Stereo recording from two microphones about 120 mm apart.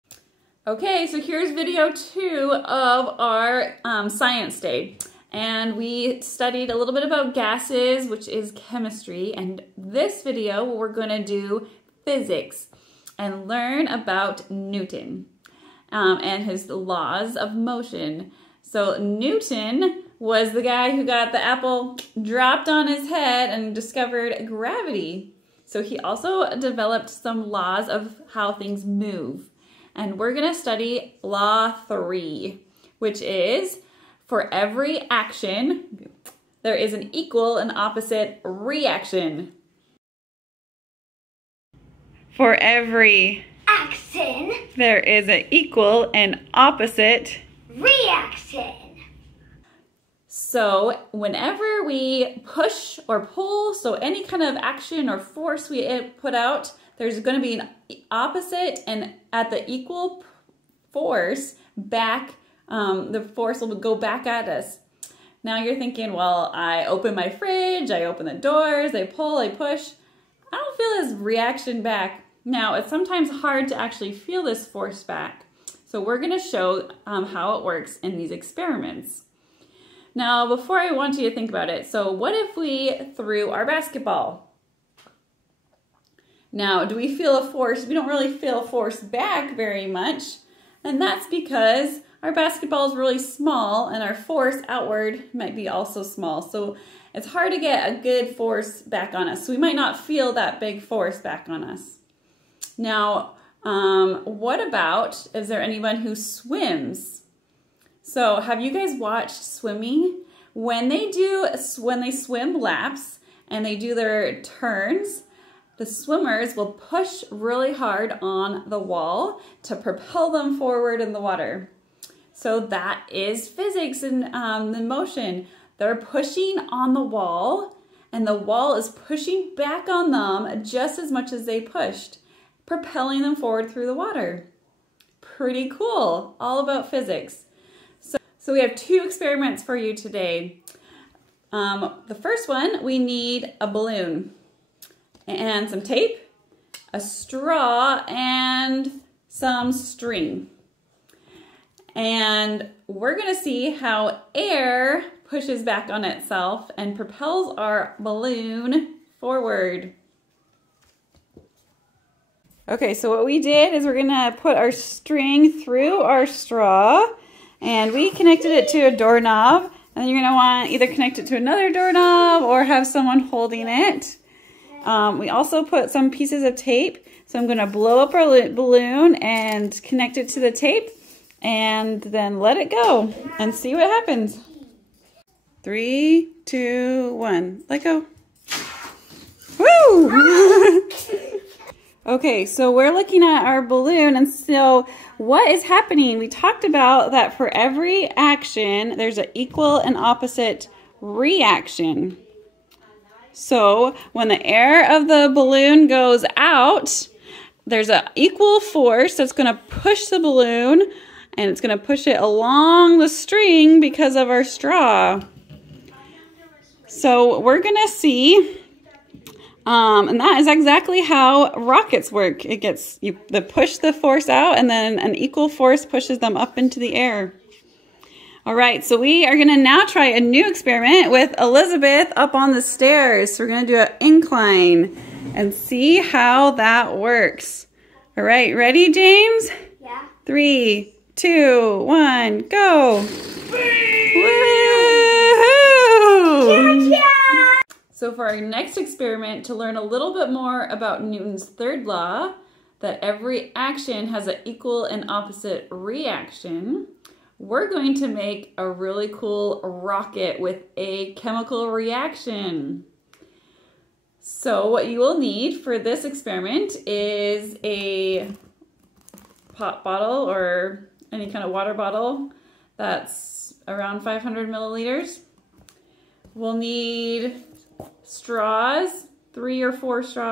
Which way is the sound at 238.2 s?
10° right (ahead or behind).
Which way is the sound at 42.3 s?
10° left (ahead or behind).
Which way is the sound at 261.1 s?
10° right (ahead or behind).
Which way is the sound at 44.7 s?
10° left (ahead or behind).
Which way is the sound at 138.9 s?
Centre (ahead or behind).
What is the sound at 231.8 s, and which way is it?
A woman's voice, 25° right (ahead or behind).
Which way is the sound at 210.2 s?
5° left (ahead or behind).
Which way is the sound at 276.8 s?
Centre (ahead or behind).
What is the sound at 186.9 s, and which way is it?
Speech, 5° left (ahead or behind).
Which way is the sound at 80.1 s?
Centre (ahead or behind).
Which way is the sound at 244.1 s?
10° right (ahead or behind).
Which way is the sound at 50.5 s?
Centre (ahead or behind).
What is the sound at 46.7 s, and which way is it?
Speech, 15° left (ahead or behind).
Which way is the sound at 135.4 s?
Centre (ahead or behind).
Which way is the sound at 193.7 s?
35° left (ahead or behind).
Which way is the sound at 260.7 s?
Centre (ahead or behind).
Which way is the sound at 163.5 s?
15° left (ahead or behind).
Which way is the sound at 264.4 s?
5° right (ahead or behind).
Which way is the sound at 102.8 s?
Centre (ahead or behind).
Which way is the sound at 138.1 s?
Centre (ahead or behind).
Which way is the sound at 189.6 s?
5° left (ahead or behind).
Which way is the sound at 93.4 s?
5° left (ahead or behind).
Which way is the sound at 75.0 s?
5° right (ahead or behind).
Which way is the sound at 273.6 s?
Centre (ahead or behind).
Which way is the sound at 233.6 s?
25° right (ahead or behind).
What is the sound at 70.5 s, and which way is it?
A woman's voice, centre (ahead or behind).